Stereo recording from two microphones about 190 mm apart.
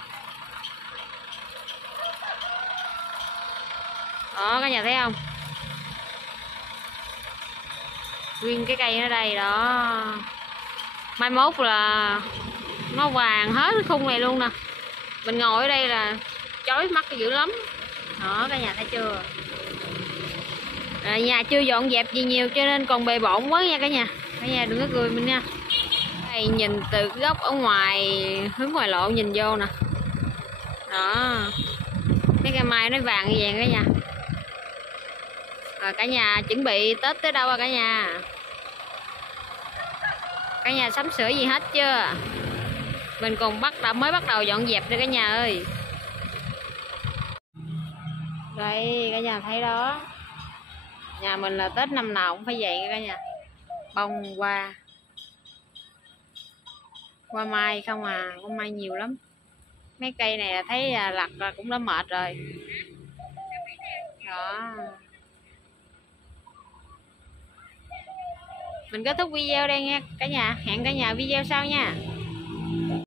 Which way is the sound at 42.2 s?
60° left (ahead or behind).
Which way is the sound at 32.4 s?
Centre (ahead or behind).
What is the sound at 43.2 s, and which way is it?
A woman's voice, 5° left (ahead or behind).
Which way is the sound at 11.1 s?
5° right (ahead or behind).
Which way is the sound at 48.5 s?
15° left (ahead or behind).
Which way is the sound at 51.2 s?
10° left (ahead or behind).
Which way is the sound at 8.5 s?
Centre (ahead or behind).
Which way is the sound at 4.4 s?
Centre (ahead or behind).